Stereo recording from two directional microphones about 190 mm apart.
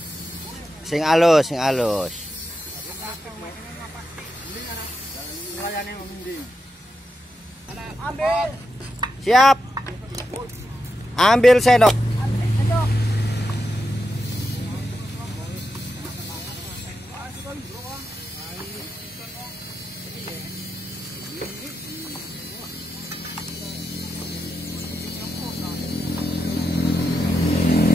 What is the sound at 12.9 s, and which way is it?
Vehicle, 60° left (ahead or behind).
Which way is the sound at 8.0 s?
Centre (ahead or behind).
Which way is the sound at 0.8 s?
Centre (ahead or behind).